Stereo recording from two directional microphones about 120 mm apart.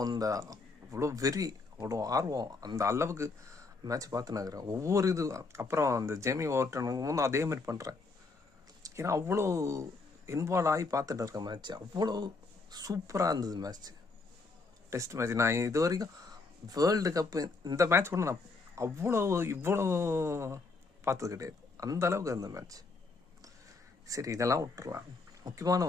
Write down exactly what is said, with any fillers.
அந்த அவ்வளோ வெறி அவ்வளோ ஆர்வம் அந்த அளவுக்கு மேட்ச் பார்த்து நாக்கிறேன் ஒவ்வொரு இது. அப்புறம் அந்த ஜேமி ஓவர்டனுக்கும் வந்து அதே மாதிரி பண்ணுறேன். ஏன்னா அவ்வளோ இன்வால்வ் ஆகி பார்த்துட்டு இருக்கேன் மேட்ச். அவ்வளோ சூப்பராக இருந்தது மேட்ச், டெஸ்ட் மேட்ச். நான் இது வரைக்கும் வேர்ல்டு கப்பு இந்த மேட்ச் கூட நான் அவ்வளோ இவ்வளோ பார்த்தது கிடையாது, அந்த அளவுக்கு இருந்த மேட்ச். சரி, இதெல்லாம் விட்டுறலாம். முக்கியமான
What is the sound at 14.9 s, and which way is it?
A man's voice, 25° right (ahead or behind).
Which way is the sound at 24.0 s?
30° right (ahead or behind).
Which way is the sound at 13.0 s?
30° right (ahead or behind).